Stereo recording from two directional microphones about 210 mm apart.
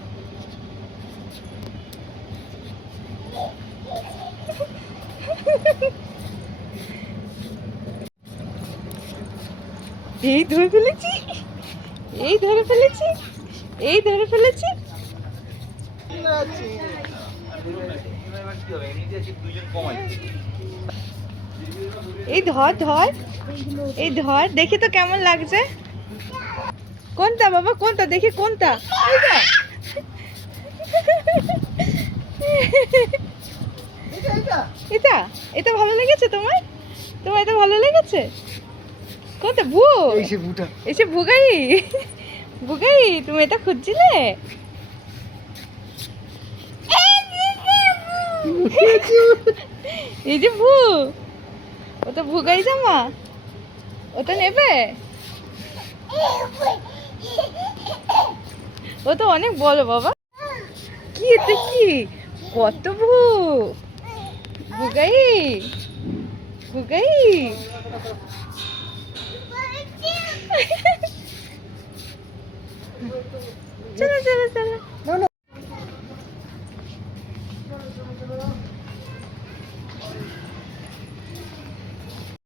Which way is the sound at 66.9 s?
45° right (ahead or behind).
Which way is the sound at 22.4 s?
20° right (ahead or behind).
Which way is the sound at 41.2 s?
5° right (ahead or behind).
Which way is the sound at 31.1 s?
20° right (ahead or behind).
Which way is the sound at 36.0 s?
35° right (ahead or behind).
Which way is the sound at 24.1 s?
30° right (ahead or behind).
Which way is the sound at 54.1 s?
20° right (ahead or behind).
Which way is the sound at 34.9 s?
20° right (ahead or behind).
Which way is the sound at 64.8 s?
45° right (ahead or behind).